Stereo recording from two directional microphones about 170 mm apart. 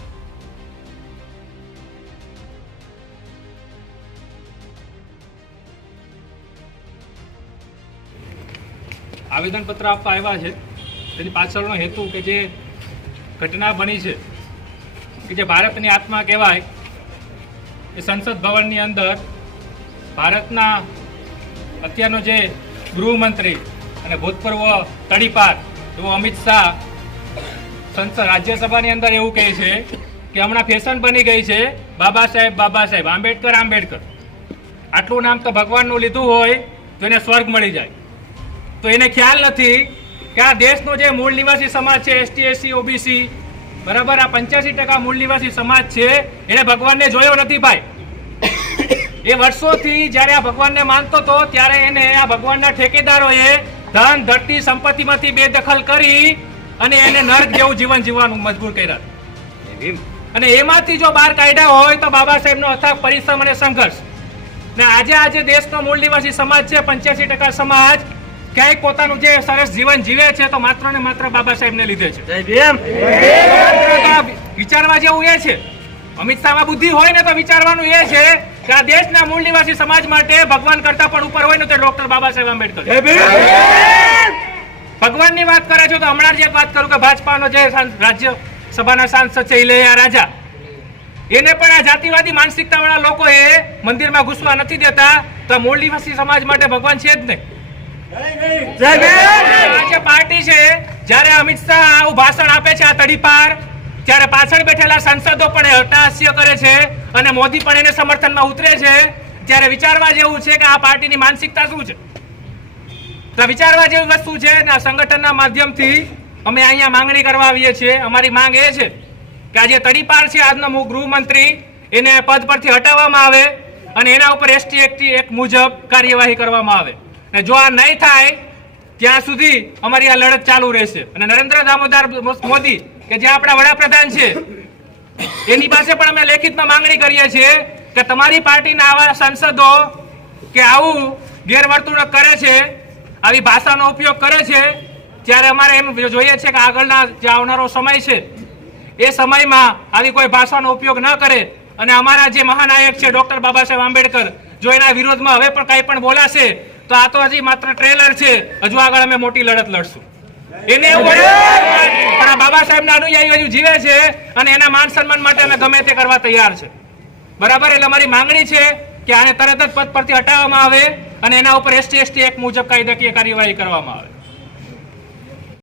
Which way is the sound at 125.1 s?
20° left (ahead or behind).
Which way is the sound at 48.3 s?
50° left (ahead or behind).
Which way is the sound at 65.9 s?
25° left (ahead or behind).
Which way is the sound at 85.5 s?
20° left (ahead or behind).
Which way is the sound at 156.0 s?
20° left (ahead or behind).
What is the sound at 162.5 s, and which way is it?
A man's voice, 25° left (ahead or behind).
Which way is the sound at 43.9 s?
25° left (ahead or behind).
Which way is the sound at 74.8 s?
15° left (ahead or behind).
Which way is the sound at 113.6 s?
20° left (ahead or behind).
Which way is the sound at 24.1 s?
20° left (ahead or behind).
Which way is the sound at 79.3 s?
20° left (ahead or behind).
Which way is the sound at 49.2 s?
20° left (ahead or behind).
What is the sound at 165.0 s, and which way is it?
A man's voice, 20° left (ahead or behind).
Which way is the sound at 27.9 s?
20° left (ahead or behind).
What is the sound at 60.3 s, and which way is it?
A man's voice, 20° left (ahead or behind).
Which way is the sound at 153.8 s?
20° left (ahead or behind).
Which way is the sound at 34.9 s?
25° left (ahead or behind).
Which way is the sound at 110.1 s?
20° left (ahead or behind).